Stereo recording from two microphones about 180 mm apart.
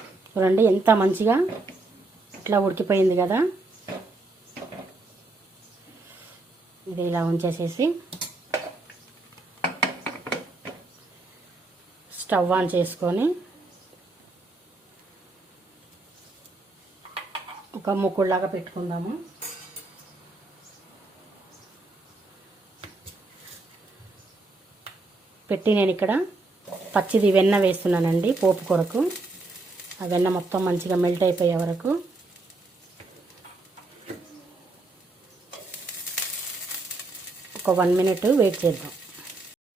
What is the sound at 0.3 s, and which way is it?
A woman's voice, 15° right (ahead or behind).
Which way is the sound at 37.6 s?
10° right (ahead or behind).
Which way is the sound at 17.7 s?
15° right (ahead or behind).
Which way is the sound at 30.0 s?
15° right (ahead or behind).